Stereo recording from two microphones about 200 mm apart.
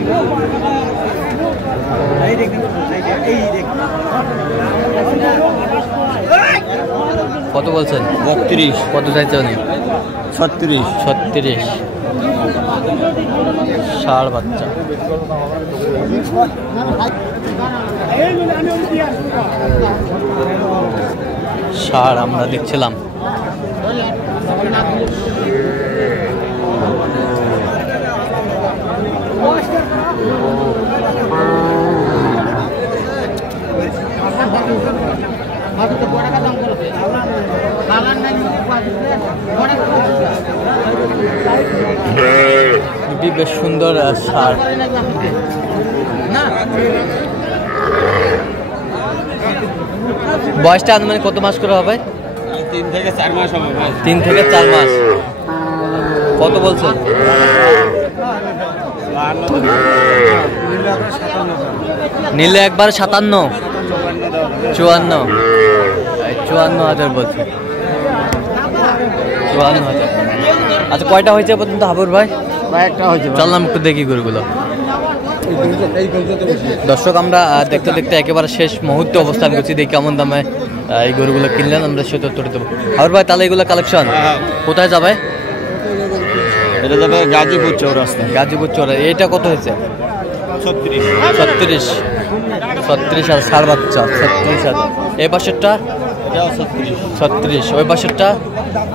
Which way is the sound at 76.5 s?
20° right (ahead or behind).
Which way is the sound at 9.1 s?
5° right (ahead or behind).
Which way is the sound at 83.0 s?
5° right (ahead or behind).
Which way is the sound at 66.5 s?
10° right (ahead or behind).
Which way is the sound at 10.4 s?
15° right (ahead or behind).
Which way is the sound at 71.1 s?
5° right (ahead or behind).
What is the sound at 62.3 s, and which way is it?
Speech, centre (ahead or behind).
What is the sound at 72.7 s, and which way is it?
Speech, 25° right (ahead or behind).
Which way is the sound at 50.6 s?
5° right (ahead or behind).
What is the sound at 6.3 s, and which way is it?
Chatter, 50° left (ahead or behind).